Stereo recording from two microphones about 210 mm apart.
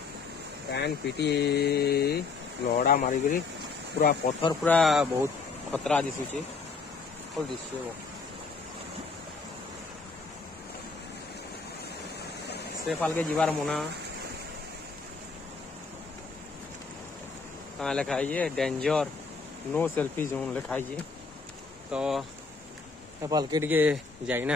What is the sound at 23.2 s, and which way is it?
Speech, 20° right (ahead or behind).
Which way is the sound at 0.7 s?
55° left (ahead or behind).